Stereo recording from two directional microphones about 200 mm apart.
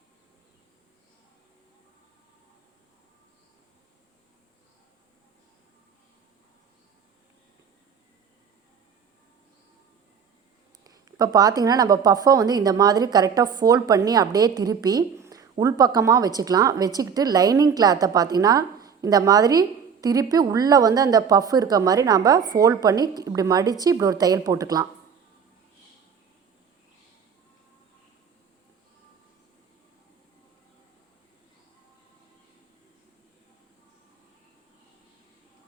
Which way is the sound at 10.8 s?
20° right (ahead or behind).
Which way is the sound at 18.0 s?
20° right (ahead or behind).